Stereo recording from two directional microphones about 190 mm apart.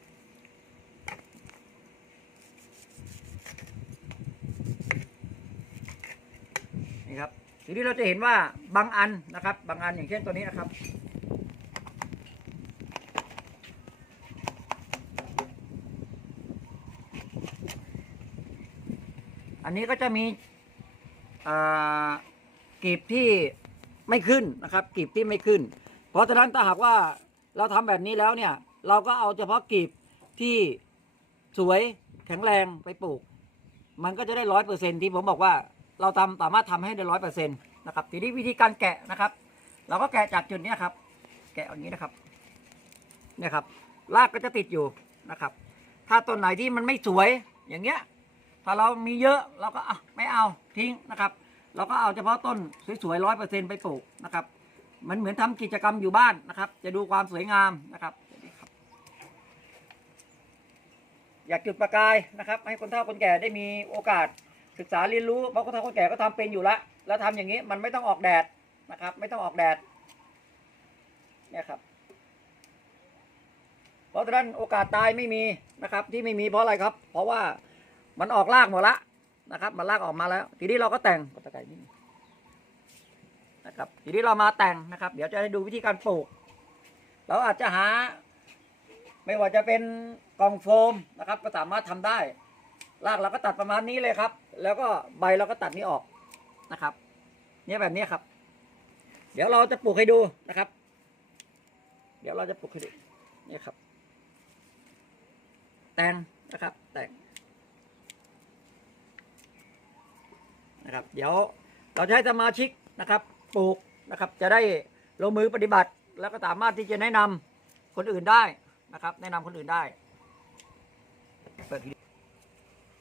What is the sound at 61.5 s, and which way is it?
Speech, 5° right (ahead or behind).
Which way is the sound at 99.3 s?
50° right (ahead or behind).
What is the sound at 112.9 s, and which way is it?
A woman's voice, 55° right (ahead or behind).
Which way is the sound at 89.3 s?
Centre (ahead or behind).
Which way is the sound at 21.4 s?
Centre (ahead or behind).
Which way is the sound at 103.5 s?
30° right (ahead or behind).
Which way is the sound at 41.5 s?
5° left (ahead or behind).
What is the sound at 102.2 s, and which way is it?
Speech, 35° right (ahead or behind).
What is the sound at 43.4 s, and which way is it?
A man's voice, 10° left (ahead or behind).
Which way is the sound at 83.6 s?
5° left (ahead or behind).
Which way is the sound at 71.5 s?
5° right (ahead or behind).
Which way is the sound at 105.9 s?
65° right (ahead or behind).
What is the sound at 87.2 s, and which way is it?
Speech, centre (ahead or behind).